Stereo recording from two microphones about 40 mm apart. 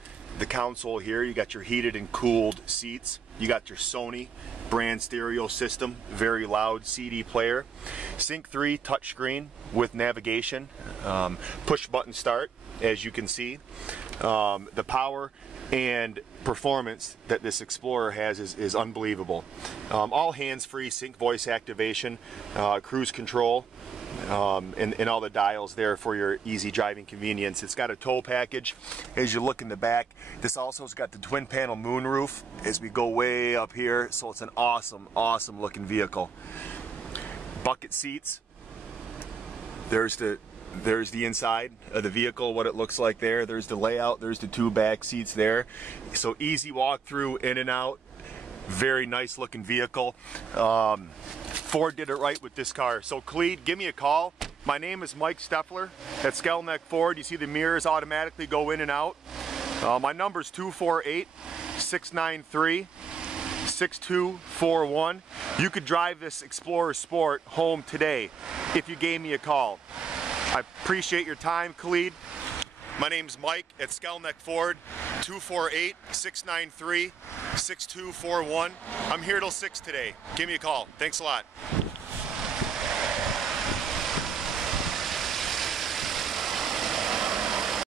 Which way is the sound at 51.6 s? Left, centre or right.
Centre.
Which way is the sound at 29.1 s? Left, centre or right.
Left.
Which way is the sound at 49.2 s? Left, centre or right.
Left.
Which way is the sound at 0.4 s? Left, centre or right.
Right.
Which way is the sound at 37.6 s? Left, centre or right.
Left.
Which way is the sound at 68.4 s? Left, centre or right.
Right.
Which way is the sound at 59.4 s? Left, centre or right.
Centre.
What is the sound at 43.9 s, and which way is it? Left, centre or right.
Speech, left.